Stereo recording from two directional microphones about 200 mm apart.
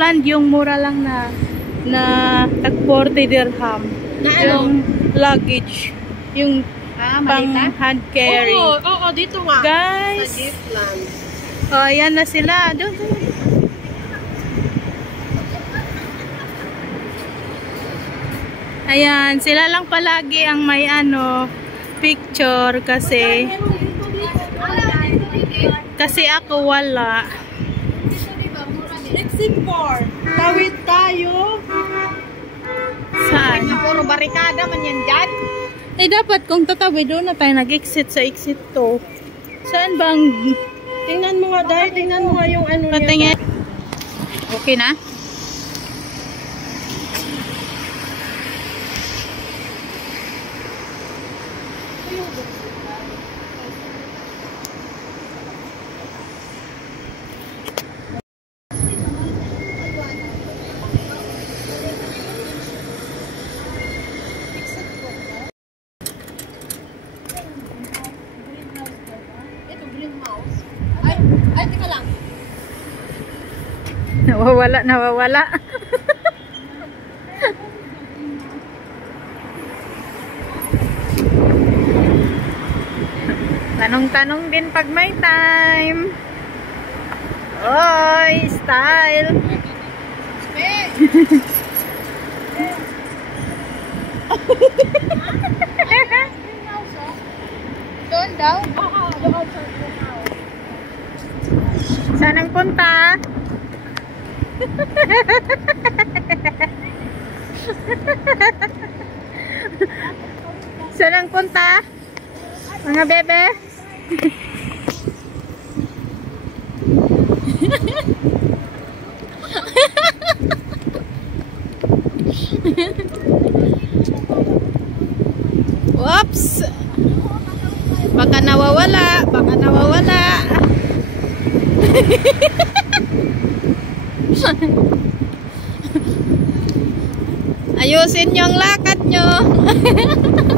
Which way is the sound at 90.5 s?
5° right (ahead or behind).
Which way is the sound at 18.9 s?
5° right (ahead or behind).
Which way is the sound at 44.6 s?
5° right (ahead or behind).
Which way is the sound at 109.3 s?
15° right (ahead or behind).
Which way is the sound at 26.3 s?
10° right (ahead or behind).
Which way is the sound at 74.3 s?
10° right (ahead or behind).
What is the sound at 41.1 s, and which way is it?
Speech, 65° right (ahead or behind).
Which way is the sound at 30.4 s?
35° left (ahead or behind).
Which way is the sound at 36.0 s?
25° right (ahead or behind).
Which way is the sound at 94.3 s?
30° right (ahead or behind).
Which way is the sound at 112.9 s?
15° right (ahead or behind).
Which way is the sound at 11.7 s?
15° right (ahead or behind).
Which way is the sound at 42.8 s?
5° left (ahead or behind).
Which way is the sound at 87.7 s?
10° right (ahead or behind).